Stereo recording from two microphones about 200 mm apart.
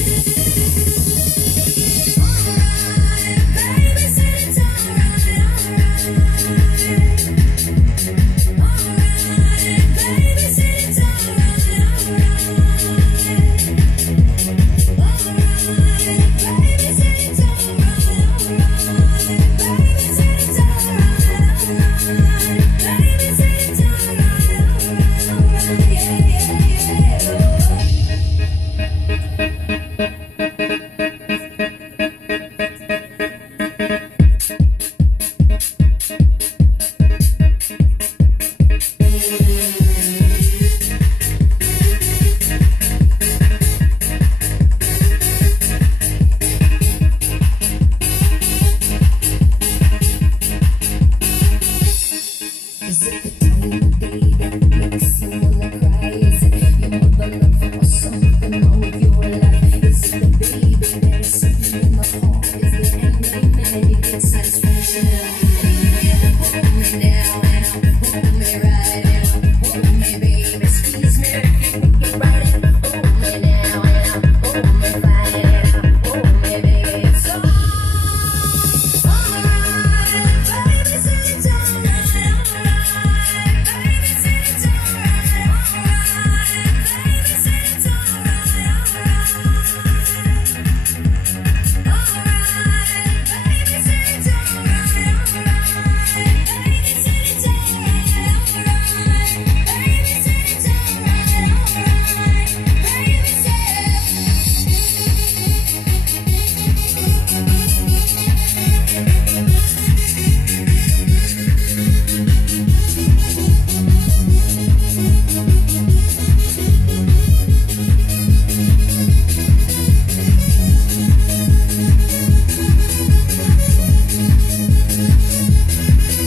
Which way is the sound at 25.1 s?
30° left (ahead or behind).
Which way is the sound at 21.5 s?
30° left (ahead or behind).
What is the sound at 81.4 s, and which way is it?
Music, 25° left (ahead or behind).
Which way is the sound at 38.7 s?
40° left (ahead or behind).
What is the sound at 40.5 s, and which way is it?
Music, 50° left (ahead or behind).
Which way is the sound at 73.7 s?
10° left (ahead or behind).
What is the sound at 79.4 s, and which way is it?
Music, 10° left (ahead or behind).